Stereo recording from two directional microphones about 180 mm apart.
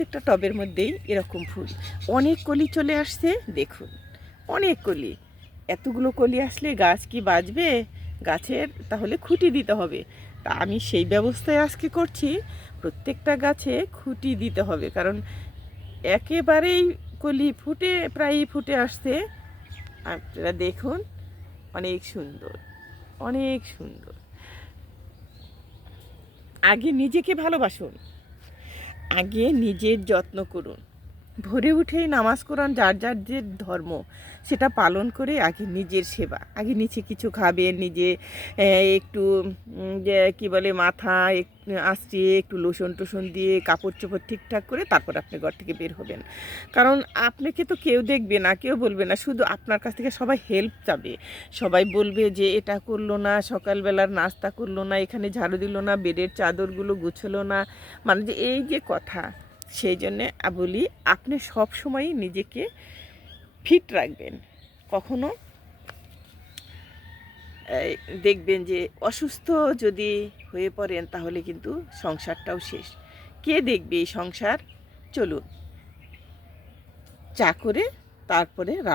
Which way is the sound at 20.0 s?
15° right (ahead or behind).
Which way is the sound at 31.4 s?
20° right (ahead or behind).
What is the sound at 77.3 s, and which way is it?
Speech, 20° left (ahead or behind).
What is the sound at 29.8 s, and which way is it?
Speech, 35° right (ahead or behind).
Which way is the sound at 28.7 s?
45° right (ahead or behind).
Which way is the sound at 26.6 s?
30° right (ahead or behind).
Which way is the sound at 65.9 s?
25° right (ahead or behind).